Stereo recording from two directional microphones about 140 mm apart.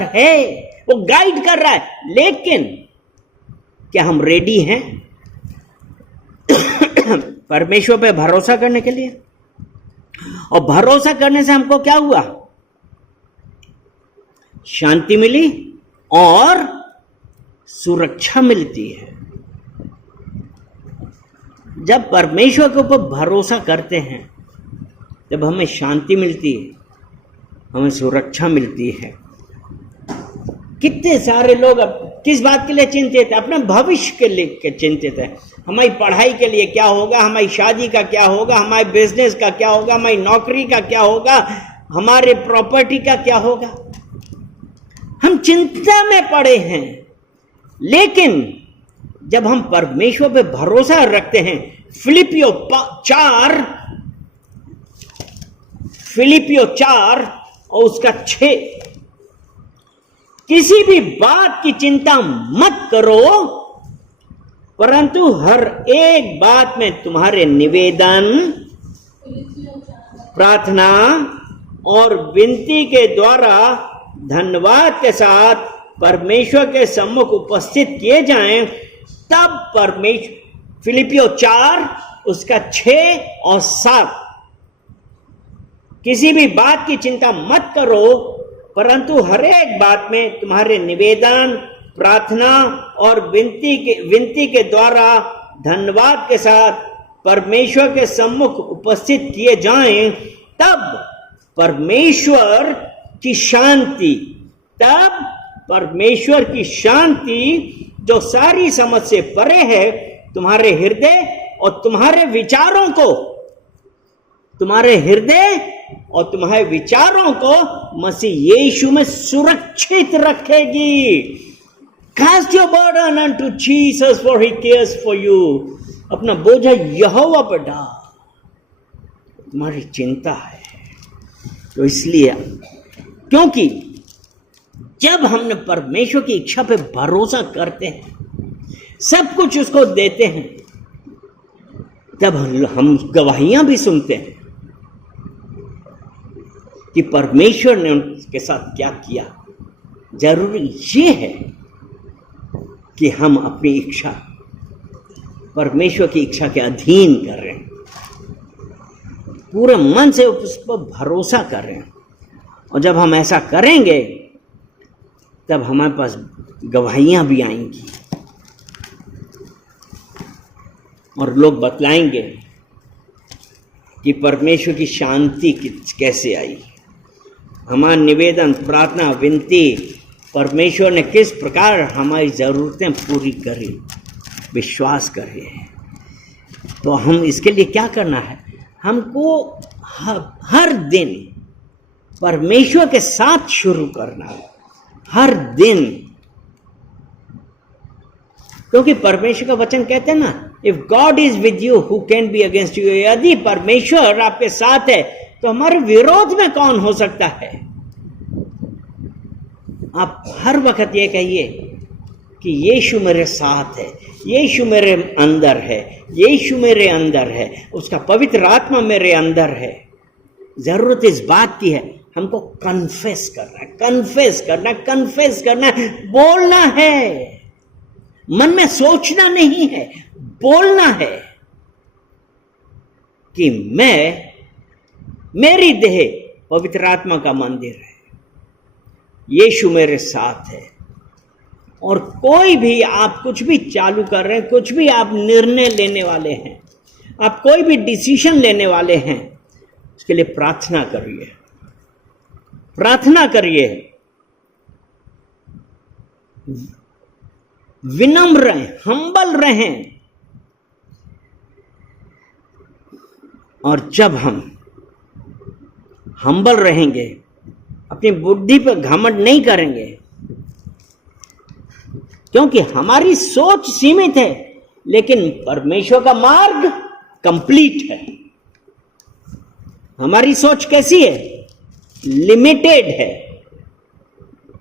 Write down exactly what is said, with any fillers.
है, वो गाइड कर रहा है, लेकिन क्या हम रेडी हैं परमेश्वर पे भरोसा करने के लिए? और भरोसा करने से हमको क्या हुआ? शांति मिली और सुरक्षा मिलती है। जब परमेश्वर के ऊपर भरोसा करते हैं, जब हमें शांति मिलती है, हमें सुरक्षा मिलती है। कितने सारे लोग अब किस बात के लिए चिंतित है? अपने भविष्य के लिए चिंतित है। हमारी पढ़ाई के लिए क्या होगा, हमारी शादी का क्या होगा, हमारे बिजनेस का क्या होगा, हमारी नौकरी का क्या होगा, हमारे प्रॉपर्टी का क्या होगा। हम चिंता में पड़े हैं। लेकिन जब हम परमेश्वर पे भरोसा रखते हैं, फिलिपियो चार फिलिपियो चार और उसका छह, किसी भी बात की चिंता मत करो, परंतु हर एक बात में तुम्हारे निवेदन, प्रार्थना और विनती के द्वारा धन्यवाद के साथ परमेश्वर के सम्मुख उपस्थित किए जाएं, तब परमेश्वर, फिलिपियो चार उसका छह और सात, किसी भी बात की चिंता मत करो, परंतु हर एक बात में तुम्हारे निवेदन, प्रार्थना और विनती के विनती के द्वारा धन्यवाद के साथ परमेश्वर के सम्मुख उपस्थित किए जाएं, तब परमेश्वर की शांति, तब परमेश्वर की शांति जो सारी समझ से परे है, तुम्हारे हृदय और तुम्हारे विचारों को, तुम्हारे हृदय और तुम्हारे विचारों को मसीह यीशु में सुरक्षित रखेगी। Cast your burden unto Jesus for he cares for you. अपना बोझा यहोवा पर डाल, तुम्हारी चिंता है। तो इसलिए, क्योंकि जब हमने परमेश्वर की इच्छा पे भरोसा करते हैं, सब कुछ उसको देते हैं, तब हम गवाहियां भी सुनते हैं कि परमेश्वर ने उनके साथ क्या किया। जरूरी ये है कि हम अपनी इच्छा परमेश्वर की इच्छा के अधीन कर रहे हैं, पूरे मन से उस पर भरोसा कर रहे हैं। और जब हम ऐसा करेंगे, तब हमारे पास गवाहियां भी आएंगी और लोग बतलाएंगे कि परमेश्वर की शांति कैसे आई, हमारा निवेदन, प्रार्थना, विनती, परमेश्वर ने किस प्रकार हमारी ज़रूरतें पूरी करी। विश्वास करिए। तो हम इसके लिए क्या करना है? हमको हर, हर दिन परमेश्वर के साथ शुरू करना है, हर दिन। क्योंकि परमेश्वर का वचन कहते हैं ना, if God is with you who can be against you. यदि परमेश्वर आपके साथ है तो हमारे विरोध में कौन हो सकता है? आप हर वक्त ये कहिए कि यीशु मेरे साथ है, यीशु मेरे अंदर है, यीशु मेरे अंदर है, उसका पवित्र आत्मा मेरे अंदर है। जरूरत इस बात की है, हमको कन्फेस करना है, कन्फेस करना है, कन्फेस करना है, बोलना है। मन में सोचना नहीं है, बोलना है कि मैं, मेरी देह पवित्र आत्मा का मंदिर है, यीशु मेरे साथ है। और कोई भी आप कुछ भी चालू कर रहे हैं, कुछ भी आप निर्णय लेने वाले हैं, आप कोई भी डिसीजन लेने वाले हैं, उसके लिए प्रार्थना करिए, प्रार्थना करिए, विनम्र रहें, हम्बल रहें। और जब हम हम्बल रहेंगे, अपनी बुद्धि पर घमंड नहीं करेंगे, क्योंकि हमारी सोच सीमित है, लेकिन परमेश्वर का मार्ग कंप्लीट है। हमारी सोच कैसी है? लिमिटेड है।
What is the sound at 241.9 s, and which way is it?
A man's voice, 60° left (ahead or behind).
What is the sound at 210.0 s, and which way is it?
A man's voice, 65° left (ahead or behind).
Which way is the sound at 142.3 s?
50° left (ahead or behind).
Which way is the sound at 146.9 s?
55° left (ahead or behind).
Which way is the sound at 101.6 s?
70° left (ahead or behind).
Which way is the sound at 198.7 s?
50° left (ahead or behind).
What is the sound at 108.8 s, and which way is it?
A man's voice, 65° left (ahead or behind).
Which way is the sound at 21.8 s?
70° left (ahead or behind).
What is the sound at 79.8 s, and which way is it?
A man's voice, 75° left (ahead or behind).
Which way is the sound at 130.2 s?
65° left (ahead or behind).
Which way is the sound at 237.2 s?
65° left (ahead or behind).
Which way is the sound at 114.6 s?
70° left (ahead or behind).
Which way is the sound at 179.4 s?
60° left (ahead or behind).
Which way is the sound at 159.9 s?
65° left (ahead or behind).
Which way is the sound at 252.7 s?
65° left (ahead or behind).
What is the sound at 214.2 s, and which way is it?
A man's voice, 65° left (ahead or behind).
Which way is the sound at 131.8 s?
65° left (ahead or behind).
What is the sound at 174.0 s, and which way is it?
A man's voice, 90° left.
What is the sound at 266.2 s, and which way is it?
Speech, 65° left (ahead or behind).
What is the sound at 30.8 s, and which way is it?
A man's voice, 65° left (ahead or behind).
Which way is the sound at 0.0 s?
60° left (ahead or behind).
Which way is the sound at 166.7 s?
65° left (ahead or behind).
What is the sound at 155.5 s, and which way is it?
A man's voice, 60° left (ahead or behind).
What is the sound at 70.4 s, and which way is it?
A man's voice, 85° left.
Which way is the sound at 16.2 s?
75° left (ahead or behind).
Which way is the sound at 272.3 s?
45° left (ahead or behind).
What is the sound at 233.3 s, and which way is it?
A man's voice, 65° left (ahead or behind).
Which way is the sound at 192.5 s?
60° left (ahead or behind).